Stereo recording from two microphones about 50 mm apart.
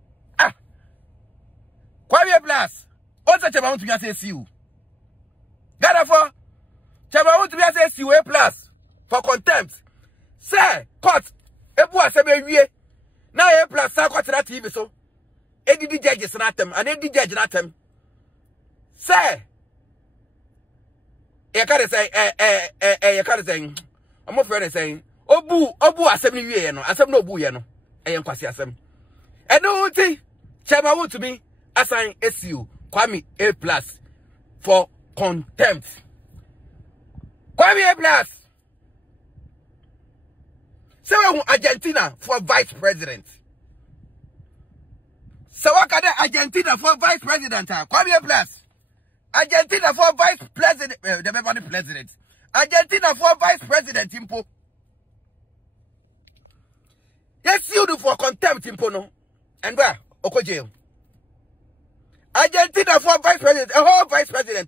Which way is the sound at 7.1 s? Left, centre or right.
Left.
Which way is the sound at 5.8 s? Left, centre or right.
Left.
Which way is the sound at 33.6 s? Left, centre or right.
Left.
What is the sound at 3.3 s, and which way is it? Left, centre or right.
Speech, left.